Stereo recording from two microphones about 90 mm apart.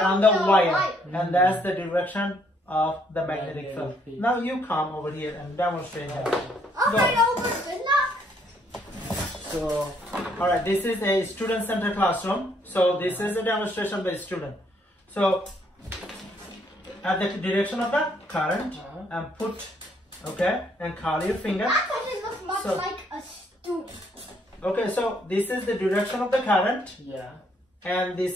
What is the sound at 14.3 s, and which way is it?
Speech, 20° left (ahead or behind).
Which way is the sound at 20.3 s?
10° left (ahead or behind).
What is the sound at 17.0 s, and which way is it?
Speech, 15° left (ahead or behind).